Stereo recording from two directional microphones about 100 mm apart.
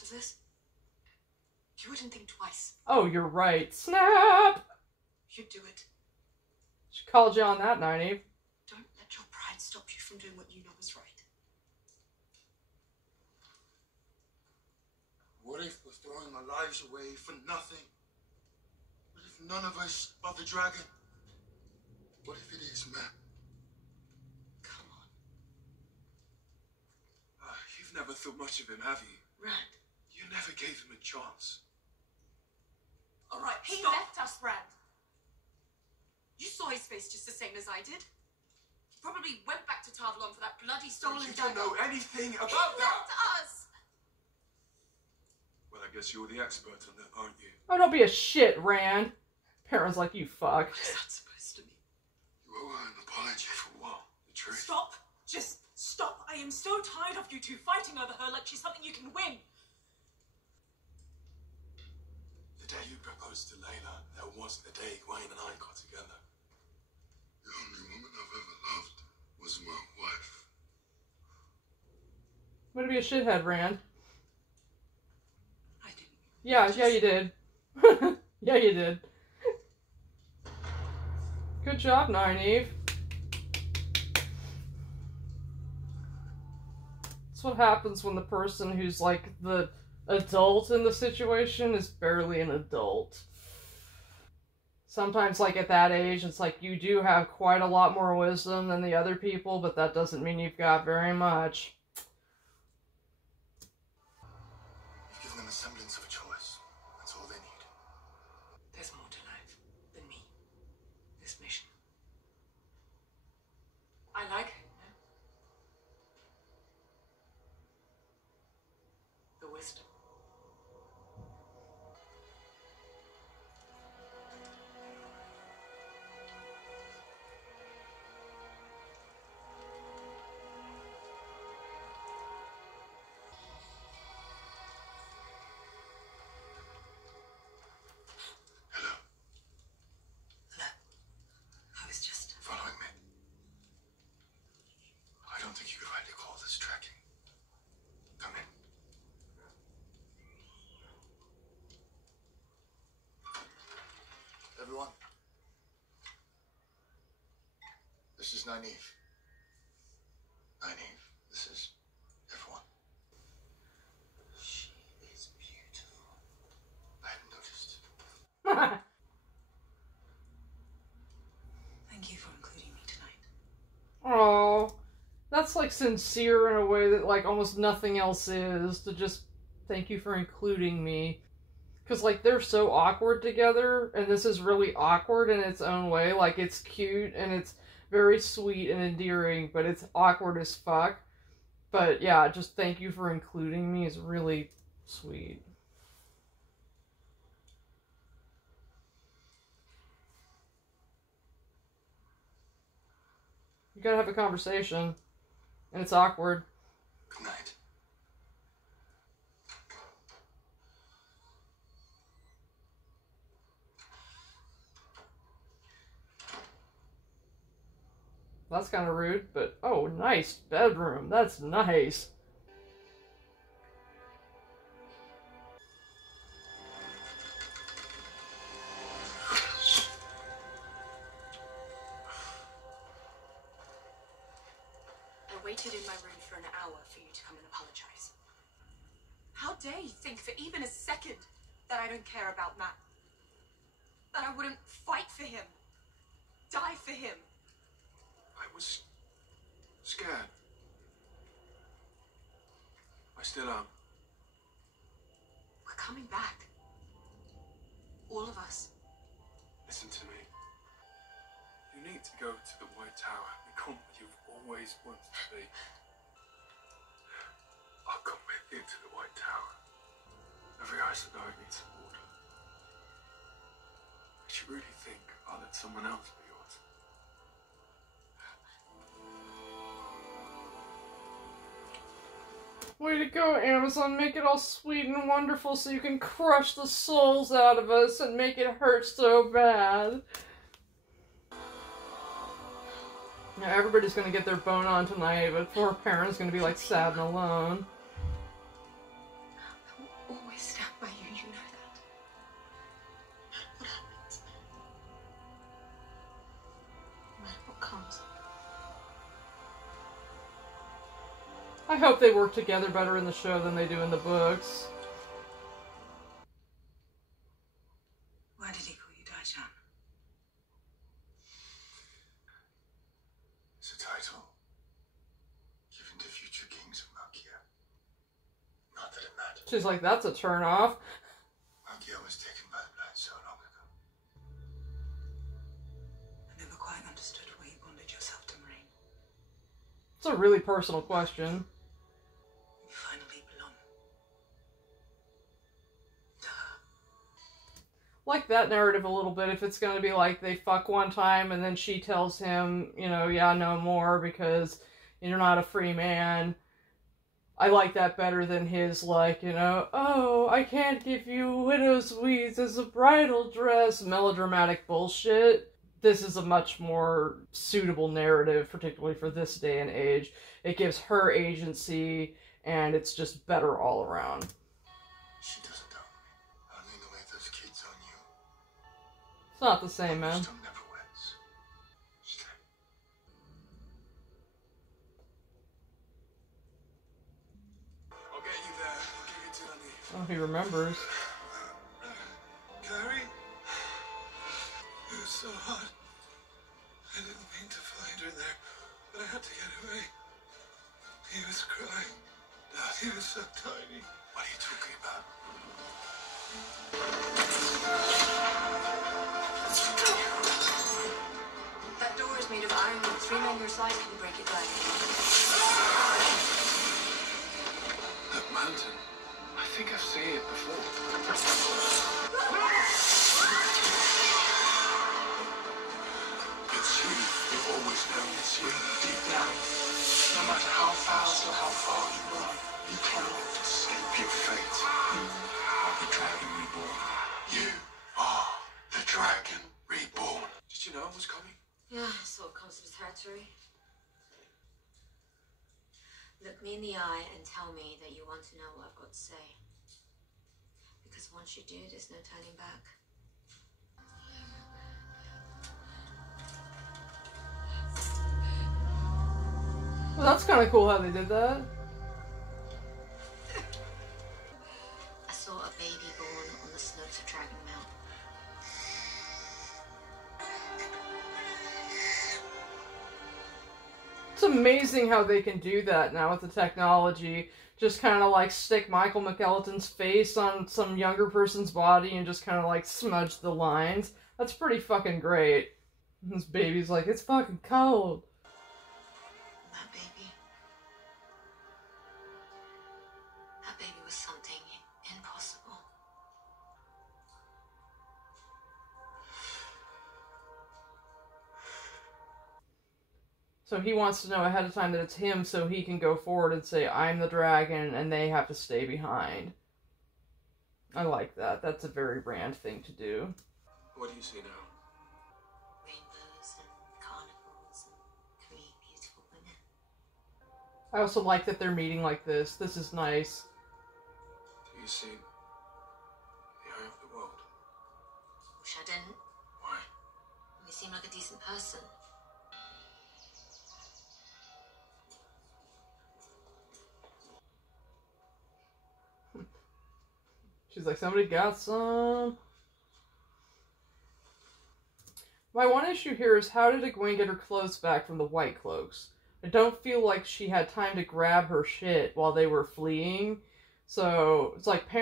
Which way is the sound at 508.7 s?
10° left (ahead or behind).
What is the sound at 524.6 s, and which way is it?
Speech, 30° right (ahead or behind).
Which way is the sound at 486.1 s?
15° left (ahead or behind).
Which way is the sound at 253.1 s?
25° right (ahead or behind).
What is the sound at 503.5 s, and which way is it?
Speech, 10° left (ahead or behind).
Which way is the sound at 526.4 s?
30° right (ahead or behind).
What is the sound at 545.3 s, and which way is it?
Speech, 10° left (ahead or behind).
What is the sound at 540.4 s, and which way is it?
Speech, 15° left (ahead or behind).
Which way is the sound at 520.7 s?
15° left (ahead or behind).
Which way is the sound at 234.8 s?
25° right (ahead or behind).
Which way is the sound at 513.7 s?
30° right (ahead or behind).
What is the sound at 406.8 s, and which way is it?
Music, 25° right (ahead or behind).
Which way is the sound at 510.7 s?
10° left (ahead or behind).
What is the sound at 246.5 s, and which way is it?
A woman's voice, 25° right (ahead or behind).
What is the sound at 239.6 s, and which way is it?
A woman's voice, 25° right (ahead or behind).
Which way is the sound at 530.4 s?
25° right (ahead or behind).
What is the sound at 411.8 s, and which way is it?
Speech, 30° right (ahead or behind).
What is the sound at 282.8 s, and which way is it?
Speech, 20° left (ahead or behind).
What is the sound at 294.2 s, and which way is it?
Speech, 15° left (ahead or behind).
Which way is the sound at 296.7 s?
20° left (ahead or behind).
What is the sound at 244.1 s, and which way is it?
A woman's voice, 25° right (ahead or behind).